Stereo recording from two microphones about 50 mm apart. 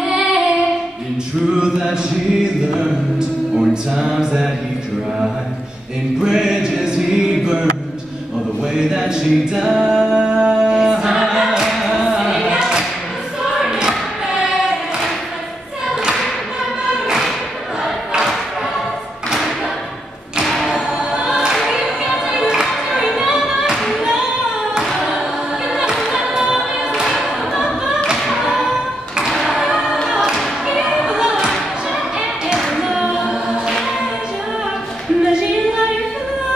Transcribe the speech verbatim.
In truth that he learned, or in times that he cried, in bridges he burned, or the way that she died. It's time that the story never ends. Tell us my memory, the blood of friends. Oh, you got to, you got to remember your love. You know that love is love. Give love, share love, measure, measure life.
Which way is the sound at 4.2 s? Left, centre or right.
Centre.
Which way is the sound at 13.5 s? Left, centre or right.
Centre.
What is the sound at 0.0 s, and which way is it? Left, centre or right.
Child singing, centre.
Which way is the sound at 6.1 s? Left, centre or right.
Centre.